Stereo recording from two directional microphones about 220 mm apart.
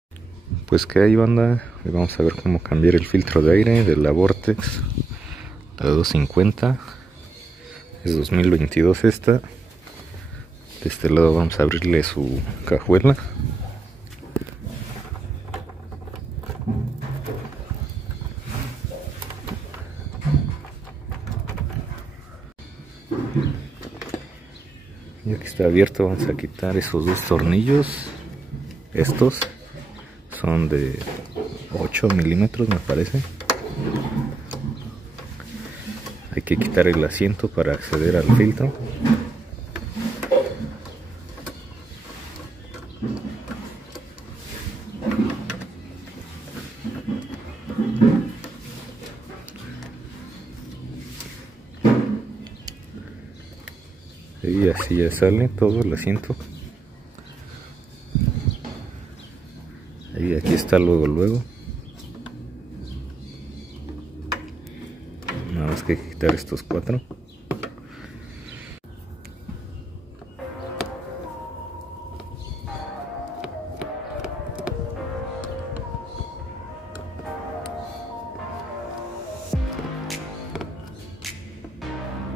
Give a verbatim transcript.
Pues que hay, banda, hoy vamos a ver cómo cambiar el filtro de aire de la Vortex, la doscientos cincuenta, es dos mil veintidós esta. De este lado vamos a abrirle su cajuela. Ya que está abierto, vamos a quitar esos dos tornillos. Estos son de ocho milímetros, me parece. Hay que quitar el asiento para acceder al filtro. Y así ya sale todo el asiento. Y aquí está luego luego. Nada más que quitar estos cuatro.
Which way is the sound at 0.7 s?
Centre (ahead or behind).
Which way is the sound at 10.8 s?
5° left (ahead or behind).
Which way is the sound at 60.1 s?
5° right (ahead or behind).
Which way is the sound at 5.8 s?
Centre (ahead or behind).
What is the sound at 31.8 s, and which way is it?
Speech, 5° right (ahead or behind).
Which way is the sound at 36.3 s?
5° right (ahead or behind).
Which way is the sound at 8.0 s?
Centre (ahead or behind).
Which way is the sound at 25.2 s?
5° right (ahead or behind).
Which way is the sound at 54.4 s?
10° right (ahead or behind).